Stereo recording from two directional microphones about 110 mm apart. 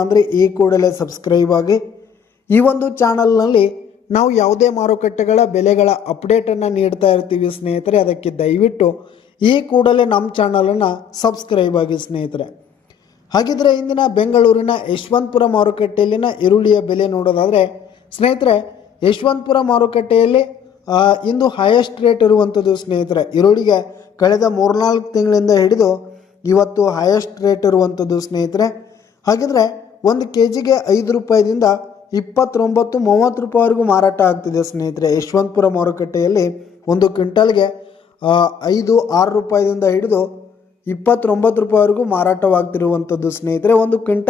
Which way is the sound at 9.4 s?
45° left (ahead or behind).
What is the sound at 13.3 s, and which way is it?
A man's voice, 40° left (ahead or behind).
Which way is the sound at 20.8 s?
45° left (ahead or behind).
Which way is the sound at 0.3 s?
25° left (ahead or behind).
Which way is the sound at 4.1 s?
90° left.